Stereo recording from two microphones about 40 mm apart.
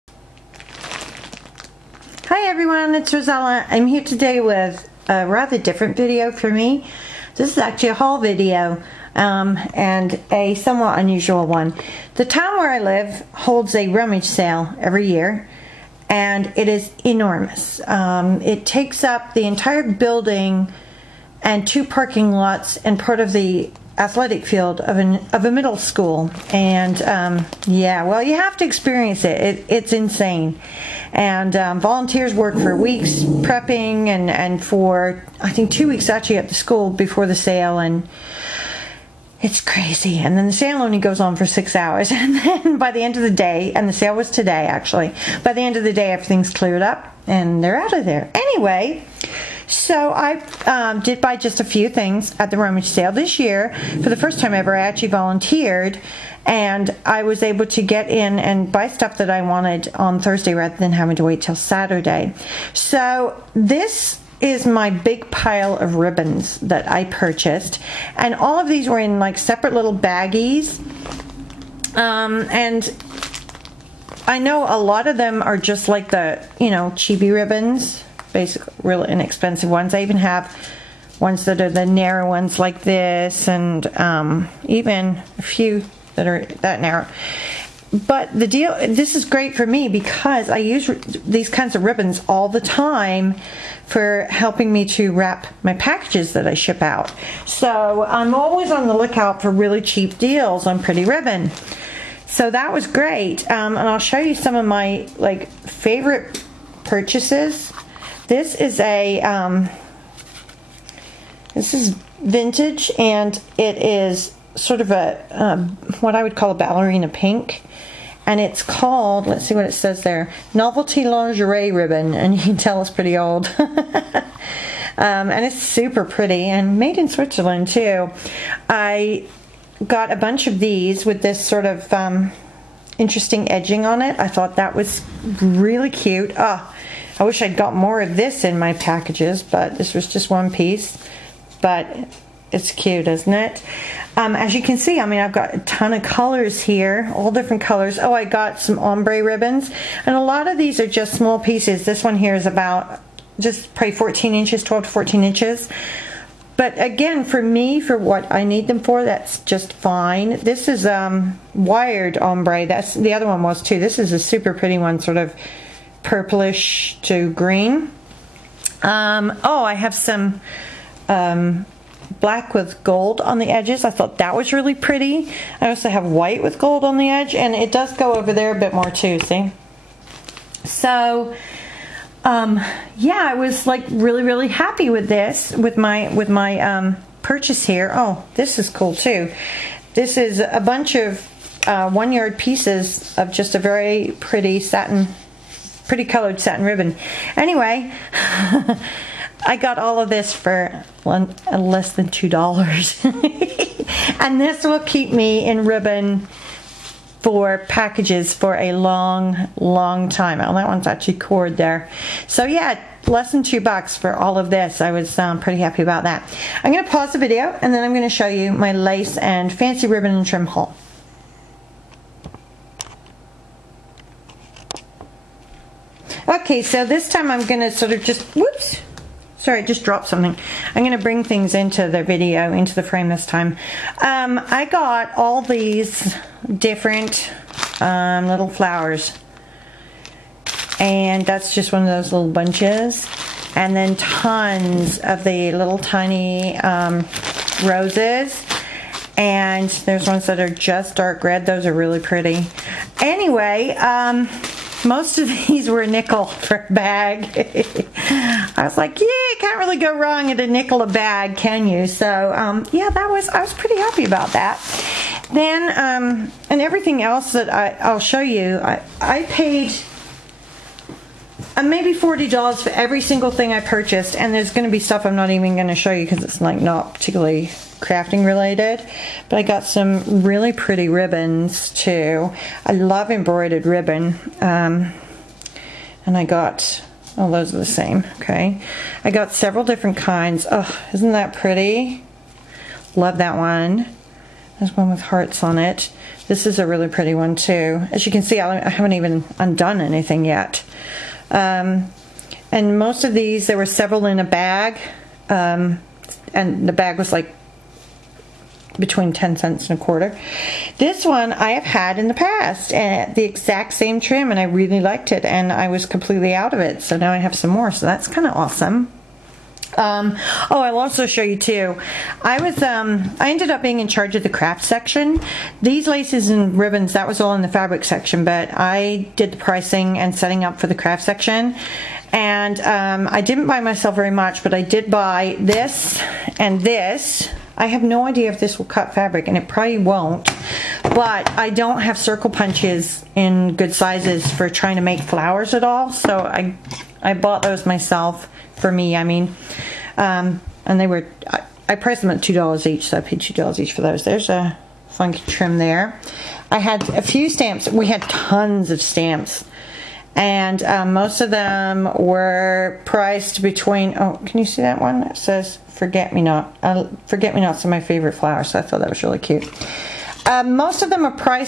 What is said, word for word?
Hi everyone, it's Rosella. I'm here today with a rather different video for me. This is actually a haul video um, and a somewhat unusual one. The town where I live holds a rummage sale every year and it is enormous. Um, it takes up the entire building and two parking lots and part of the athletic field of, an, of a middle school. And um, yeah, well, you have to experience it. it it's insane. And um, volunteers work for weeks prepping and, and for, I think, two weeks actually at the school before the sale. And it's crazy. And then the sale only goes on for six hours. And then by the end of the day, and the sale was today actually, by the end of the day everything's cleared up and they're out of there. Anyway, so I um, did buy just a few things at the rummage sale this year. For the first time ever, I actually volunteered, and I was able to get in and buy stuff that I wanted on Thursday rather than having to wait till Saturday. So this is my big pile of ribbons that I purchased, and all of these were in like separate little baggies, um, and I know a lot of them are just like the, you know, chibi ribbons, basically real inexpensive ones. I even have ones that are the narrow ones like this, and um, even a few that are that narrow. But the deal, this is great for me because I use these kinds of ribbons all the time for helping me to wrap my packages that I ship out. So I'm always on the lookout for really cheap deals on pretty ribbon. So that was great, um, and I'll show you some of my like favorite purchases. This is a um, this is vintage, and it is sort of a um, what I would call a ballerina pink, and it's called, let's see what it says there, Novelty Lingerie Ribbon, and you can tell it's pretty old. um, and it's super pretty and made in Switzerland too. I got a bunch of these with this sort of um, interesting edging on it. I thought that was really cute. Oh, I wish I'd got more of this in my packages, but this was just one piece. But it's cute, isn't it? Um, as you can see, I mean, I've got a ton of colors here, all different colors. Oh, I got some ombre ribbons, and a lot of these are just small pieces. This one here is about just probably fourteen inches, twelve to fourteen inches. But again, for me, for what I need them for, that's just fine. This is um, wired ombre. That's the other one was too. This is a super pretty one, sort of purplish to green. Um, oh, I have some um, black with gold on the edges. I thought that was really pretty. I also have white with gold on the edge, and it does go over there a bit more too, see? So um, yeah, I was like really really happy with this, with my with my um, purchase here. Oh, this is cool too. This is a bunch of uh, one yard pieces of just a very pretty satin pretty colored satin ribbon. Anyway, I got all of this for one, less than two dollars. And this will keep me in ribbon for packages for a long, long time. Oh, that one's actually cord there. So yeah, less than two bucks for all of this. I was um, pretty happy about that. I'm going to pause the video and then I'm going to show you my lace and fancy ribbon and trim haul. Okay, so this time I'm going to sort of just, whoops, sorry, I just dropped something. I'm going to bring things into the video, into the frame this time. Um, I got all these different um, little flowers. And that's just one of those little bunches. And then tons of the little tiny um, roses. And there's ones that are just dark red. Those are really pretty. Anyway, um, most of these were a nickel for a bag. I was like, yeah, you can't really go wrong at a nickel a bag, can you? So, um, yeah, that was, I was pretty happy about that. Then, um, and everything else that I, I'll show you, I, I paid uh, maybe forty dollars for every single thing I purchased. And there's going to be stuff I'm not even going to show you because it's like not particularly crafting related. But I got some really pretty ribbons too. I love embroidered ribbon. Um, and I got, oh, those are the same. Okay. I got several different kinds. Oh, isn't that pretty? Love that one. There's one with hearts on it. This is a really pretty one too. As you can see, I haven't even undone anything yet. Um, and most of these, there were several in a bag. Um, and the bag was like between ten cents and a quarter. This one I have had in the past, and the exact same trim, and I really liked it, and I was completely out of it. So now I have some more, so that's kind of awesome. Um, oh, I'll also show you too. I was, um, I ended up being in charge of the craft section. These laces and ribbons, that was all in the fabric section, but I did the pricing and setting up for the craft section. And um, I didn't buy myself very much, but I did buy this and this. I have no idea if this will cut fabric, and it probably won't, but I don't have circle punches in good sizes for trying to make flowers at all, so I, I bought those myself. For me, I mean, um, and they were, I, I priced them at two dollars each, so I paid two dollars each for those. There's a funky trim there. I had a few stamps. We had tons of stamps, and um, most of them were priced between, oh, can you see that one? It says Forget-Me-Not. Uh, Forget-Me-Not's are my favorite flower, so I thought that was really cute. Uh, most of them are priced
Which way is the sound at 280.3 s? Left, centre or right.
Right.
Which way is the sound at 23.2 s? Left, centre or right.
Right.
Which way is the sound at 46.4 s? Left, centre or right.
Right.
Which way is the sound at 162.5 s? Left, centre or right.
Right.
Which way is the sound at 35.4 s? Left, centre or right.
Right.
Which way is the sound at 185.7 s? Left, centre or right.
Right.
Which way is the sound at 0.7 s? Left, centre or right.
Centre.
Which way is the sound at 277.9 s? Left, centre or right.
Right.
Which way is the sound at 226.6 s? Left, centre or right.
Right.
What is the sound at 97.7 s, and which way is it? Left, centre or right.
Speech, right.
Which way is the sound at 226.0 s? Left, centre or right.
Right.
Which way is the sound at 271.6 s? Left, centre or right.
Right.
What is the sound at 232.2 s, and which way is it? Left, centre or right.
Speech, right.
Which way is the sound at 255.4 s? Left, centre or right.
Right.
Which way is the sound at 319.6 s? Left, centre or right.
Right.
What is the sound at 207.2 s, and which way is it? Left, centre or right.
Speech, right.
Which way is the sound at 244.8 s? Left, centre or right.
Right.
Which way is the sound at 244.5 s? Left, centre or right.
Right.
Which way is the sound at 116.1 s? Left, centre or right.
Right.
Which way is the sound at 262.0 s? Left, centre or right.
Right.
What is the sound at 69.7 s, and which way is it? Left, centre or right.
Speech, right.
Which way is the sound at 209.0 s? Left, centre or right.
Right.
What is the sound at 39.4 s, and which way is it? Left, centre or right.
Speech, right.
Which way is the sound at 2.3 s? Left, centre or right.
Right.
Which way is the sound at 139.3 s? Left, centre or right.
Right.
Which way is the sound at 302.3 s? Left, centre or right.
Right.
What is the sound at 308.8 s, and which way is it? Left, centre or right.
Speech, right.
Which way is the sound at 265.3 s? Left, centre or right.
Right.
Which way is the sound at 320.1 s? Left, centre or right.
Right.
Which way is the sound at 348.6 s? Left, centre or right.
Right.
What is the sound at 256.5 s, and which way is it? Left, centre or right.
A woman's voice, right.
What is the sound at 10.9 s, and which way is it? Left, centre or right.
A woman's voice, right.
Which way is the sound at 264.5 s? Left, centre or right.
Right.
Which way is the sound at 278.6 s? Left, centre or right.
Right.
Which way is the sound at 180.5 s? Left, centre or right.
Right.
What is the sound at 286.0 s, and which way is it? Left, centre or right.
Speech, right.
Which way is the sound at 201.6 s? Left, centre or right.
Right.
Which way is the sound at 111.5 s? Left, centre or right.
Right.